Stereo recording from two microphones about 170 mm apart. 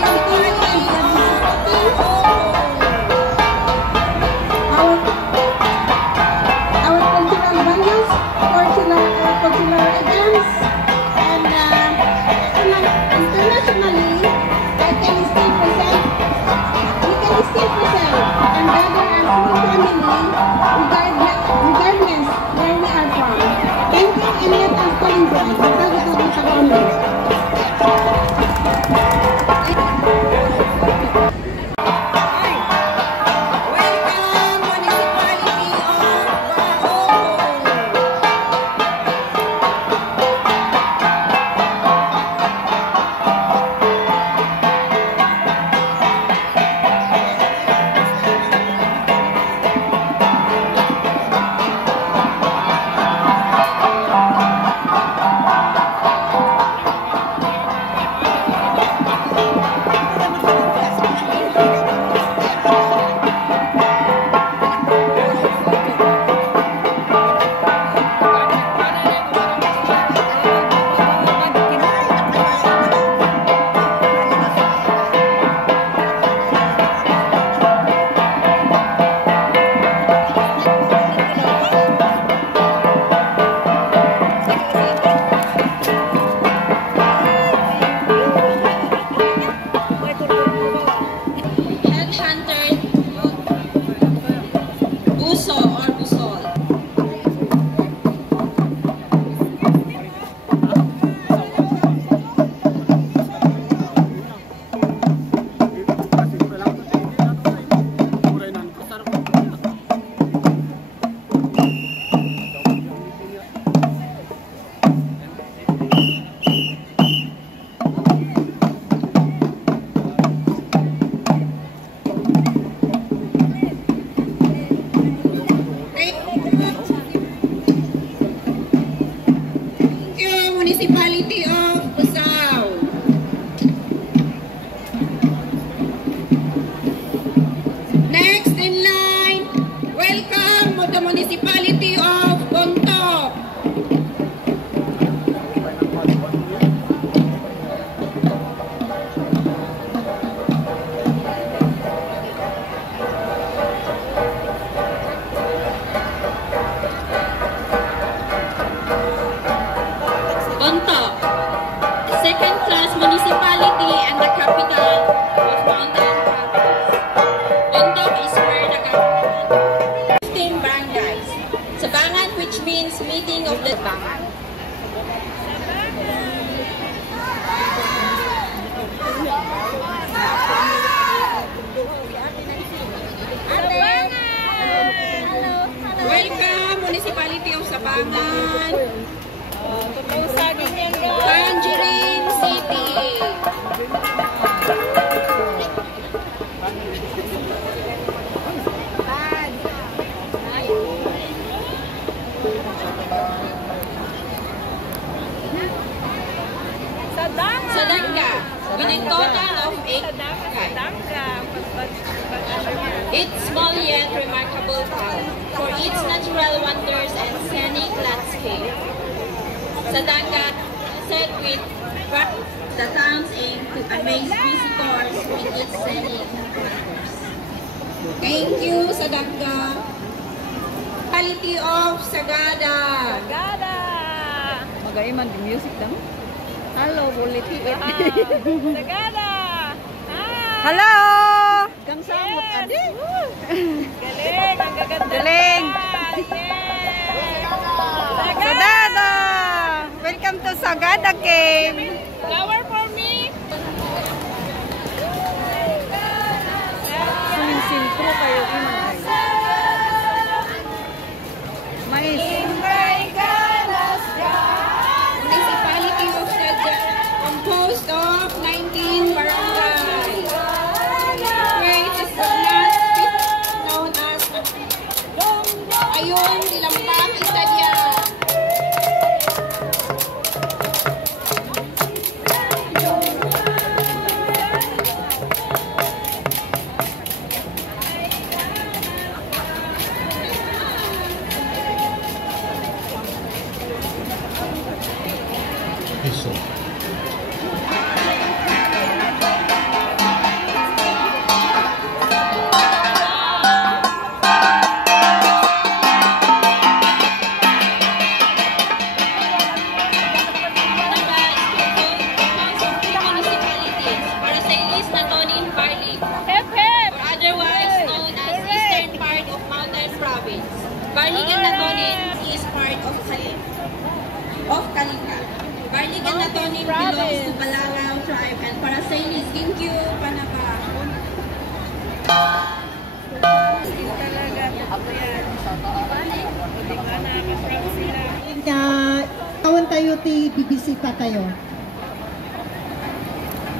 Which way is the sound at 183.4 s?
70° left (ahead or behind).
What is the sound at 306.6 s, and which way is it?
Music, 70° right (ahead or behind).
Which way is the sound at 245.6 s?
10° right (ahead or behind).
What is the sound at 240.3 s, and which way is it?
Cat, 10° right (ahead or behind).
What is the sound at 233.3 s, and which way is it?
Music, 15° left (ahead or behind).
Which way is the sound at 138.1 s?
50° right (ahead or behind).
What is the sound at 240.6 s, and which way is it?
Cat, centre (ahead or behind).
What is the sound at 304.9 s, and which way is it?
Music, 15° right (ahead or behind).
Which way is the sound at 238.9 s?
10° right (ahead or behind).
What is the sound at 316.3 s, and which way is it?
Music, 15° right (ahead or behind).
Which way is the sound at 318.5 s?
10° right (ahead or behind).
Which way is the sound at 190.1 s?
40° left (ahead or behind).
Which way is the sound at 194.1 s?
15° right (ahead or behind).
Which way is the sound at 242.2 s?
10° right (ahead or behind).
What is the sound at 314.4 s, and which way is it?
Music, 45° right (ahead or behind).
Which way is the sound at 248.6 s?
Centre (ahead or behind).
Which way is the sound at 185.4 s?
80° left.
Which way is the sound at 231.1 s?
25° right (ahead or behind).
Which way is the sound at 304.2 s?
Centre (ahead or behind).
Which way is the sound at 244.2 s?
15° right (ahead or behind).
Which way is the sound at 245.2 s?
5° left (ahead or behind).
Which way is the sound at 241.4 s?
Centre (ahead or behind).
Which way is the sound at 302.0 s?
30° left (ahead or behind).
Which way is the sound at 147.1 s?
40° right (ahead or behind).